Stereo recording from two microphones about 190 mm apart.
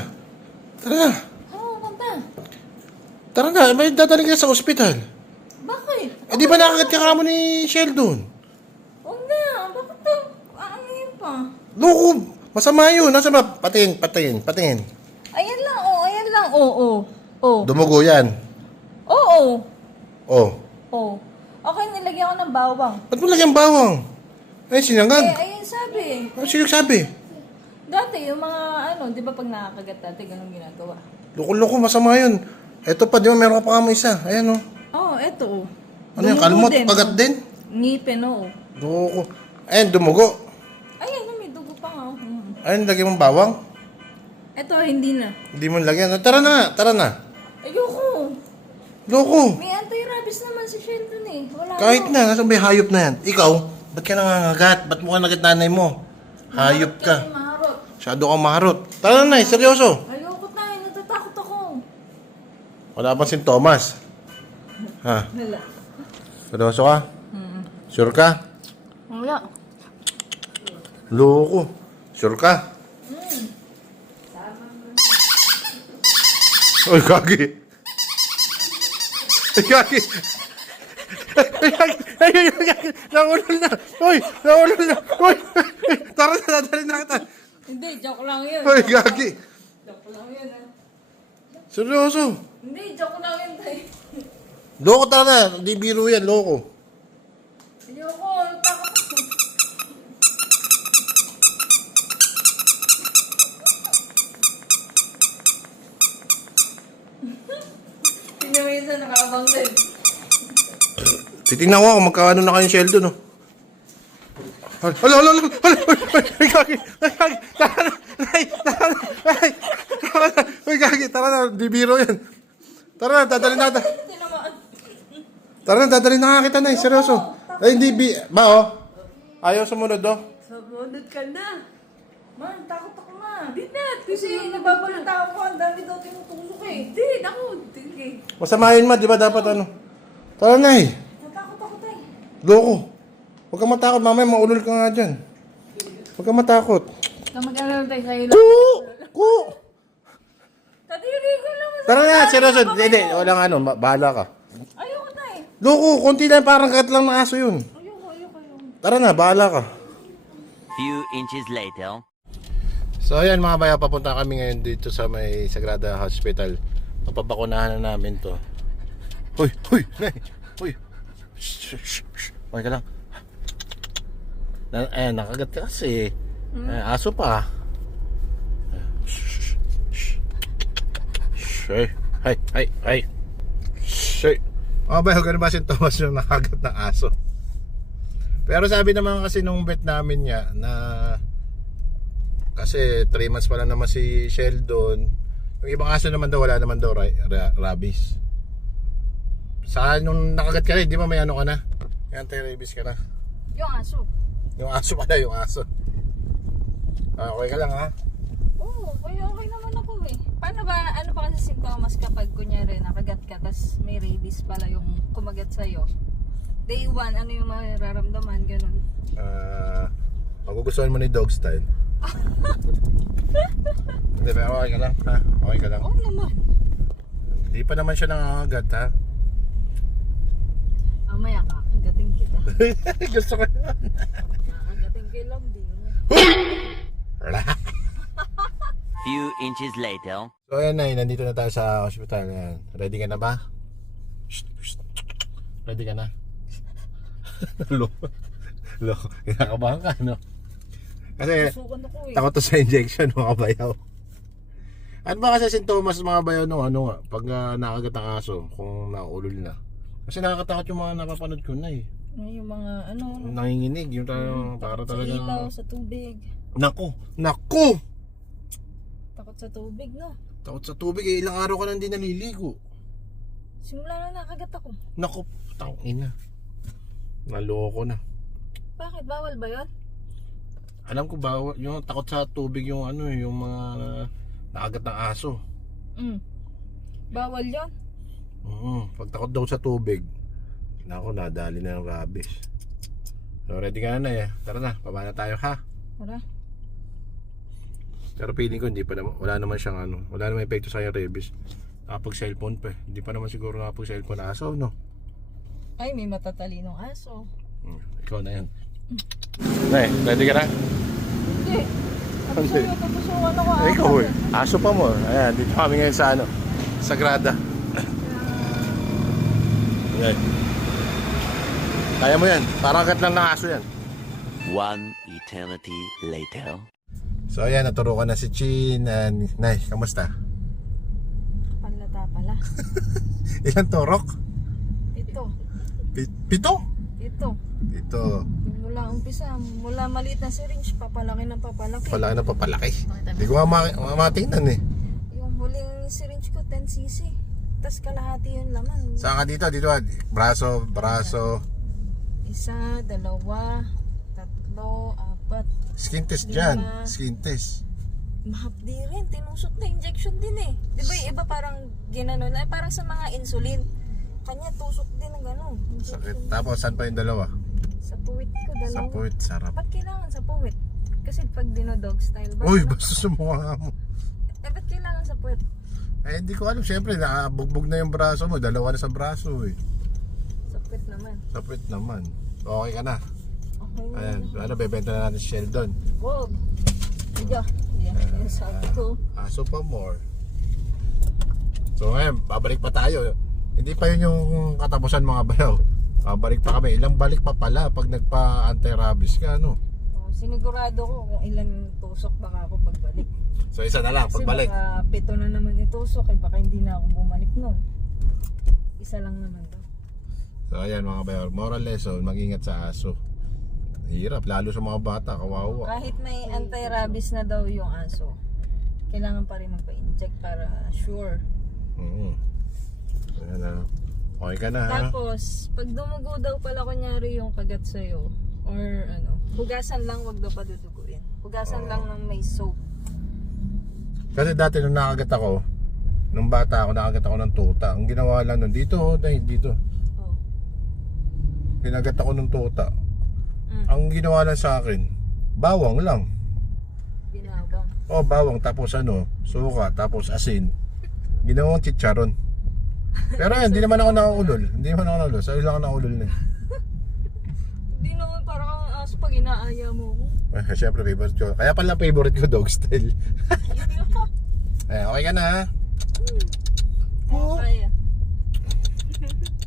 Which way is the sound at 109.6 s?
5° right (ahead or behind).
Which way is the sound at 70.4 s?
90° left.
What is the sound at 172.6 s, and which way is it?
Keys jangling, 5° left (ahead or behind).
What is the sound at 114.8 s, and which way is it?
Speech, 5° left (ahead or behind).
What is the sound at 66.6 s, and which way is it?
A man's voice, 20° left (ahead or behind).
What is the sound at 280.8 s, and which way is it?
A man's voice, 5° left (ahead or behind).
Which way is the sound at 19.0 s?
25° left (ahead or behind).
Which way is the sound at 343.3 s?
5° right (ahead or behind).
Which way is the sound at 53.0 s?
5° left (ahead or behind).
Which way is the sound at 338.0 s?
Centre (ahead or behind).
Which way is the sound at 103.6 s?
15° right (ahead or behind).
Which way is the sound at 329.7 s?
10° right (ahead or behind).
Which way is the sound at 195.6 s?
Centre (ahead or behind).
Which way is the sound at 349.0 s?
15° right (ahead or behind).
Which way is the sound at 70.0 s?
90° left.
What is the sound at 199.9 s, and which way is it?
A man's voice, 5° left (ahead or behind).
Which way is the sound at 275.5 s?
Centre (ahead or behind).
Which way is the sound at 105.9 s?
10° right (ahead or behind).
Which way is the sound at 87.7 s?
20° left (ahead or behind).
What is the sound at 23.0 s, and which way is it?
Speech, 5° left (ahead or behind).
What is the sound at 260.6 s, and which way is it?
A man's voice, centre (ahead or behind).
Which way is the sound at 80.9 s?
Centre (ahead or behind).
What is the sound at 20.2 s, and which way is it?
Speech, 5° left (ahead or behind).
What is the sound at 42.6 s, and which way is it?
Speech, 10° left (ahead or behind).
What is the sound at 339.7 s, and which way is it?
Speech, centre (ahead or behind).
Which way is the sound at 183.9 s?
Centre (ahead or behind).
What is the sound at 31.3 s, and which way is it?
Speech, 10° left (ahead or behind).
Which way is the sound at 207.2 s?
15° left (ahead or behind).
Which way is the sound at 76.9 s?
5° left (ahead or behind).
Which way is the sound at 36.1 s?
Centre (ahead or behind).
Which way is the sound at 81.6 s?
Centre (ahead or behind).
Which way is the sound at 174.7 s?
5° left (ahead or behind).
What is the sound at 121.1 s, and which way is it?
A man's voice, 10° right (ahead or behind).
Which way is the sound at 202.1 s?
10° left (ahead or behind).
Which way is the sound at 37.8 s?
45° left (ahead or behind).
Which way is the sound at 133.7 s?
10° left (ahead or behind).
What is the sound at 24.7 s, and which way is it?
Speech, 10° left (ahead or behind).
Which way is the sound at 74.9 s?
15° left (ahead or behind).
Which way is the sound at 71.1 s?
15° left (ahead or behind).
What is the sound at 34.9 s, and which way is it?
Speech, 50° left (ahead or behind).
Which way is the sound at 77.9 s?
15° left (ahead or behind).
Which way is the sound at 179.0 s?
10° left (ahead or behind).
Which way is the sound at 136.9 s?
10° left (ahead or behind).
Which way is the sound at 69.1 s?
5° left (ahead or behind).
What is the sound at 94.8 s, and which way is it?
A man's voice, 15° left (ahead or behind).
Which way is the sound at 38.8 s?
10° left (ahead or behind).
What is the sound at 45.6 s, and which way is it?
Speech, 10° left (ahead or behind).